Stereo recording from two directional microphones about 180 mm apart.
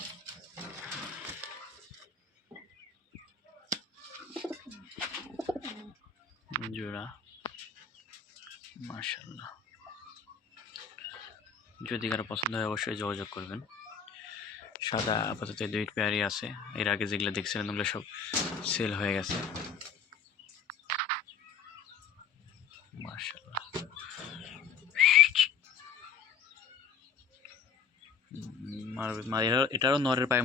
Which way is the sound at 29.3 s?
20° right (ahead or behind).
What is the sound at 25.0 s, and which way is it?
Frog, centre (ahead or behind).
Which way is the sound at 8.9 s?
10° left (ahead or behind).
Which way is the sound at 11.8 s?
Centre (ahead or behind).